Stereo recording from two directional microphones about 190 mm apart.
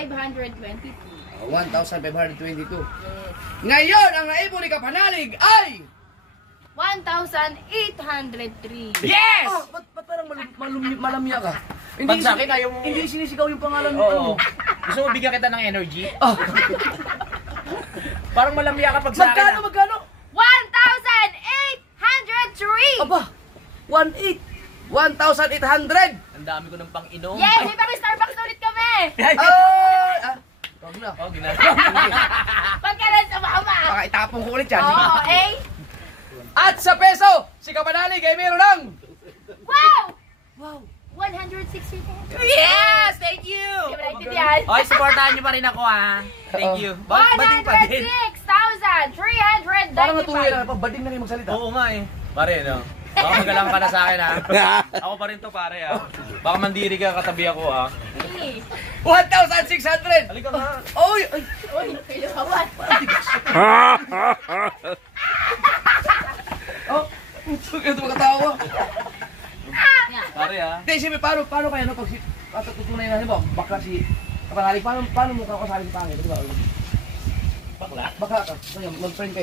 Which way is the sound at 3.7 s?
50° left (ahead or behind).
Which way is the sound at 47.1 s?
25° left (ahead or behind).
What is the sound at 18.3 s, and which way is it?
A man's voice, 40° right (ahead or behind).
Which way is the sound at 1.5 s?
45° left (ahead or behind).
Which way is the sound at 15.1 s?
65° right (ahead or behind).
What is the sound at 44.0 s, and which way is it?
A woman's voice, 10° left (ahead or behind).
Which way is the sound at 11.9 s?
20° right (ahead or behind).